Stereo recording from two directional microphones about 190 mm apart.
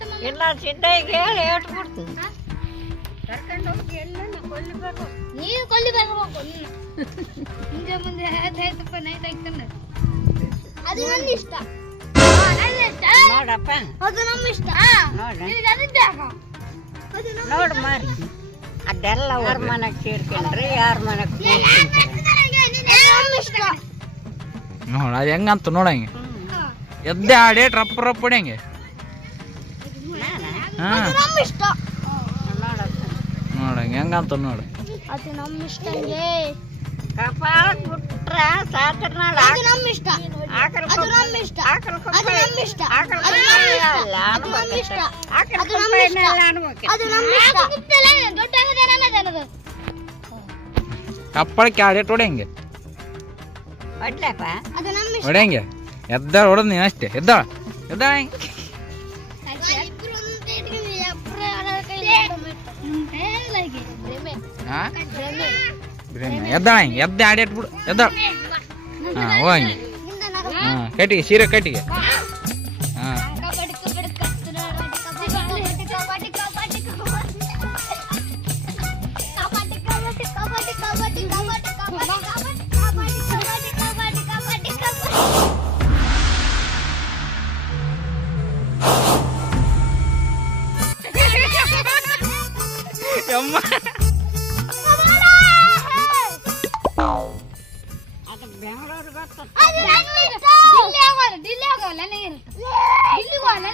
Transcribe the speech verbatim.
ಎಲ್ಲ ಸಿದ್ಧಾಗಿ ಹೇಳಿ ಹೇಳ್ಬಿಡ್ತೀನಿ. ಕರ್ಕೊಂಡು ಹೋಗಿ ಎಲ್ಲ ಕೊಲ್ಲಿಬೇಕು, ನೀವು ಕೊಲ್ಲಿಬೇಕು. ಮುಂದೆ ಮುಂದೆ ಆಯ್ತಪ್ಪ ನೈಟ್ ಆಗ್ತಾನೆ. ಅದು ನನ್ನ ಇಷ್ಟ ನೋಡಪ್ಪ, ಅದು ನಮ್ಮ ಇಷ್ಟ ನೋಡು ಮಾರಿ. ಅದೆಲ್ಲ ಯಾರ ಮನೆಗೆ ಸೇರ್ಕೊಂಡ್ರಿ ಯಾರ ಮನೆಗೆ ನೋಡ ಅದು ಹೆಂಗಂತ ನೋಡಂಗೆ ಎದ್ದೆ ಆಡಿ ರಪ್ಪ ರಪ್ಪ ಹೊಡೆಂಗೆ. ನೋಡಂಗೆ ಹೆಂಗಂತ ನೋಡು. ಅದು ನಮ್ಮ ಇಷ್ಟ. ಕಪಾಳಕ್ಕೆ ಬಿಟ್ರ ಸಾತ್ರ ಅದು ನಮ್ಮ ಇಷ್ಟ. ಆಕಳ ಅದು ನಮ್ಮ ಇಷ್ಟ. ಆಕಳ ಅದು ನಮ್ಮ ಇಷ್ಟ. ಆಕಳ ಅದು ನಮ್ಮ ಇಷ್ಟ. ಆಕಳ ಅದು ನಮ್ಮ ಇಷ್ಟ. ಅದು ನಮ್ಮ ಇಷ್ಟ. ದೊಡ್ಡ ಅನ್ನೋದು ಕಪಾಳಕ್ಕೆ ಆಡಿ ಹೊಡೆಂಗೆ ಹೊಡ್ಲಪ್ಪ. ಅದು ನಮ್ಮ ಇಷ್ಟ. ಹೊಡೆಂಗೆ ಎದ್ದಾಳ ಹೊಡೆದ್ ನೀನು ಅಷ್ಟೇ. ಎದ್ದಾಳ ಎದ್ದಾಳ ಎದ್ದಾಳ ಹಿಂಗೆ ಎದ್ದೆ ಆಡಿ ಇಟ್ಬಿಡು. ಎದ್ದಾಳ ಹಾಂ ಹೋಗಂಗೆ ಹಾಂ ಕಟ್ಟಿಗೆ ಸೀರೆ ಕಟ್ಟಿಗೆ ಹಾಂ ಅಮ್ಮ ಬೆಂಗಳೂರು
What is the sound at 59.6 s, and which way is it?
Children playing, 50° right (ahead or behind).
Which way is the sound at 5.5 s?
45° left (ahead or behind).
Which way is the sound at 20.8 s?
15° left (ahead or behind).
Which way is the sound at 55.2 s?
10° left (ahead or behind).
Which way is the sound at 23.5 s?
45° right (ahead or behind).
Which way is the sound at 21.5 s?
45° right (ahead or behind).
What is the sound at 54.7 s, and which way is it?
Bleat, 40° right (ahead or behind).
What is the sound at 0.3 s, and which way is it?
Speech, 10° left (ahead or behind).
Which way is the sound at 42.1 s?
35° right (ahead or behind).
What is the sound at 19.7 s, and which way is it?
Speech, 25° left (ahead or behind).